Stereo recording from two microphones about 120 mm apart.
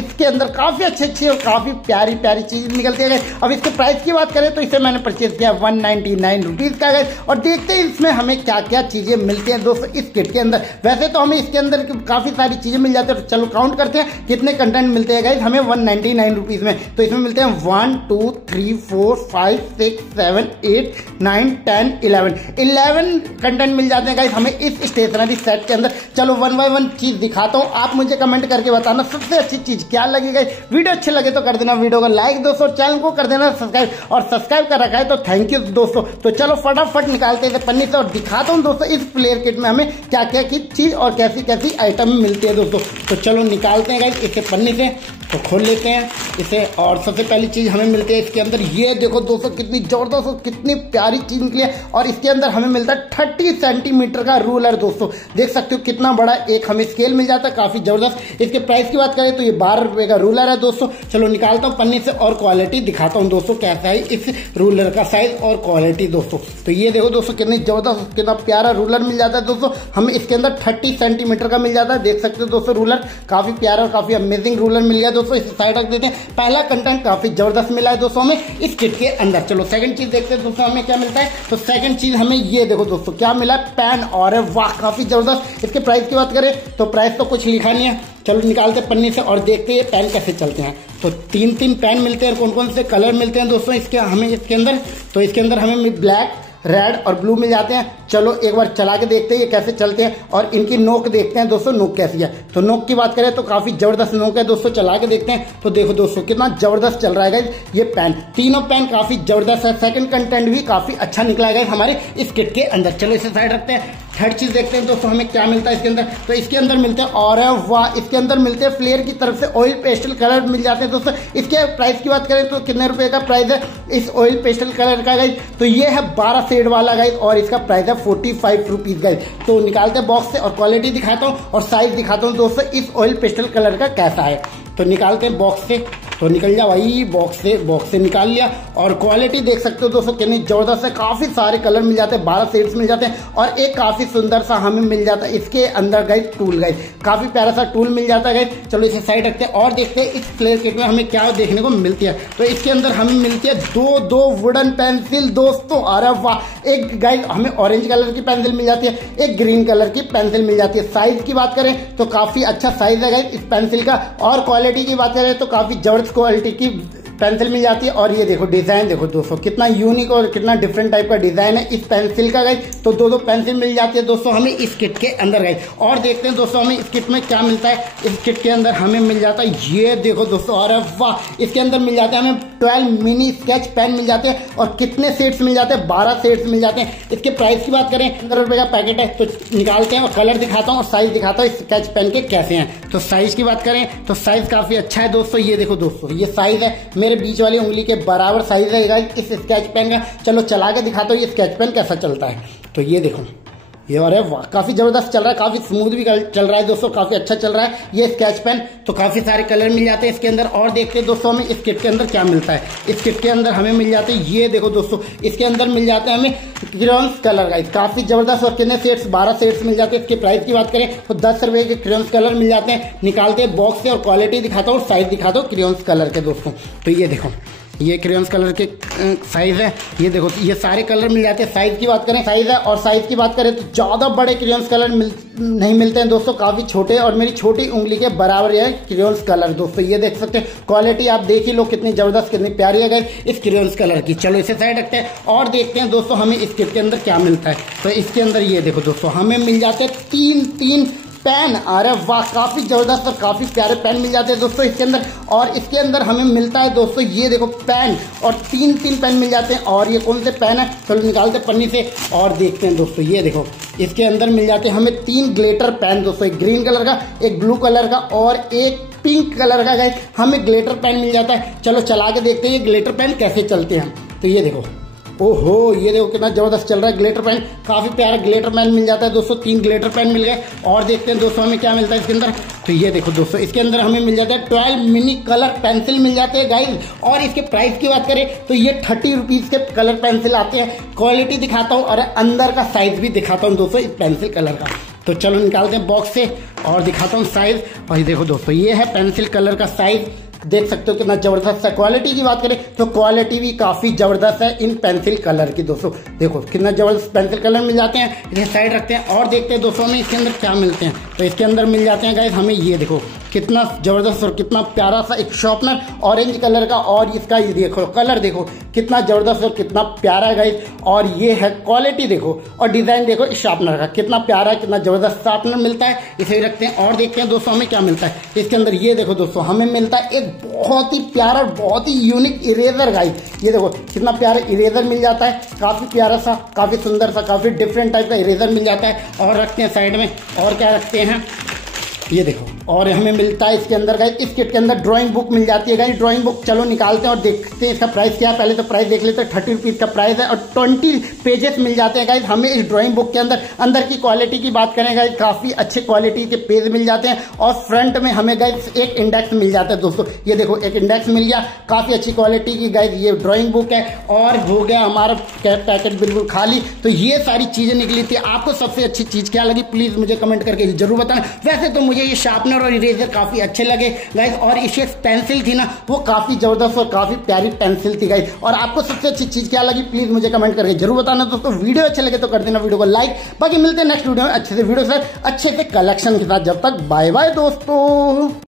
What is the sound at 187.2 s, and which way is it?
Speech, 60° left (ahead or behind).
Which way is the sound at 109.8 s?
30° left (ahead or behind).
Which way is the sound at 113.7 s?
90° left.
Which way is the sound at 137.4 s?
70° left (ahead or behind).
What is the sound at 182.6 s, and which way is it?
Speech, 30° left (ahead or behind).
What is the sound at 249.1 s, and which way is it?
Speech, 75° left (ahead or behind).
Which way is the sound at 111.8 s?
45° left (ahead or behind).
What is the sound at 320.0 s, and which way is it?
Speech, 20° left (ahead or behind).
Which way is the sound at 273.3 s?
40° left (ahead or behind).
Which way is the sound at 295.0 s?
90° left.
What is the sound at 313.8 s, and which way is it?
A man's voice, 85° left.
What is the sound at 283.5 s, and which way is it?
A man's voice, 90° left.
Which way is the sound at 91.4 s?
85° left.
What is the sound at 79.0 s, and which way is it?
A woman's voice, 80° left.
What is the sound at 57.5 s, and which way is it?
Speech, 55° left (ahead or behind).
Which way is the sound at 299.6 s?
70° left (ahead or behind).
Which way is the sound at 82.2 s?
45° left (ahead or behind).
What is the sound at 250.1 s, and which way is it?
A child's voice, 40° left (ahead or behind).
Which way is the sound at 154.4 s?
35° left (ahead or behind).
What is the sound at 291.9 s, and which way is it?
Speech, 35° left (ahead or behind).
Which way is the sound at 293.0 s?
90° left.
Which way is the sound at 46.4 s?
70° left (ahead or behind).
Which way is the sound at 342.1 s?
90° left.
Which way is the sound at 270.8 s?
55° left (ahead or behind).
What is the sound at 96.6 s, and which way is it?
Speech, 30° left (ahead or behind).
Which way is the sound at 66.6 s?
70° left (ahead or behind).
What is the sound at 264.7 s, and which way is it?
Speech, 35° left (ahead or behind).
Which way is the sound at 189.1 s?
60° left (ahead or behind).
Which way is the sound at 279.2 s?
60° left (ahead or behind).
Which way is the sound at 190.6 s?
40° left (ahead or behind).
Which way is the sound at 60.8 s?
80° left.